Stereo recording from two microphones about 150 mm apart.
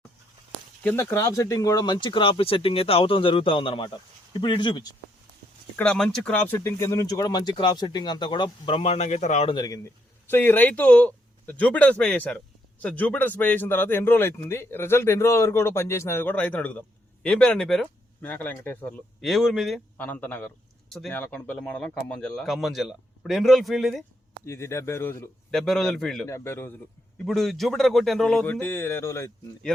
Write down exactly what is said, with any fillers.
కింద crop setting కూడా మంచి క్రాప్ సెట్టింగ్ అయితే అవటం జరుగుతూ ఉందన్నమాట. ఇప్పుడు ఇటు చూపించు, ఇక్కడ మంచి క్రాప్ సెట్టింగ్ కింద నుంచి కూడా మంచి క్రాప్ సెట్టింగ్ అంతా కూడా బ్రహ్మాండంగా అయితే రావడం జరిగింది. సో ఈ రైతు జూపిటర్ స్ప్రే చేశారు. సో జూపిటర్ స్ప్రే చేసిన తర్వాత ఎన్ని రోజులు అవుతుంది, రిజల్ట్ ఎన్ని రోజుల వరకు కూడా పనిచేసినది కూడా రైతుని అడుగుదాం. ఏం పేరు అండి? పేరు మేకల వెంకటేశ్వర్లు. ఏ ఊరు మీది? అనంతనగర్, నేలకొండపల్లి మండలం, ఖమ్మం జిల్లా. ఖమ్మం జిల్లా. ఇప్పుడు ఎన్ని రోజులు ఫీల్డ్ ఇది? ఇది డెబ్బై రోజులు. డెబ్బై రోజుల ఫీల్డ్. డెబ్బై రోజులు. ఇప్పుడు జూపిటర్ కొట్టి ఎన్ని రోజులు అవుతుంది? ఇరవై రోజులు అవుతుంది.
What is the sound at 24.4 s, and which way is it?
A man's voice, 20° left (ahead or behind).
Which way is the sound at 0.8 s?
15° left (ahead or behind).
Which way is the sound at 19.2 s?
Centre (ahead or behind).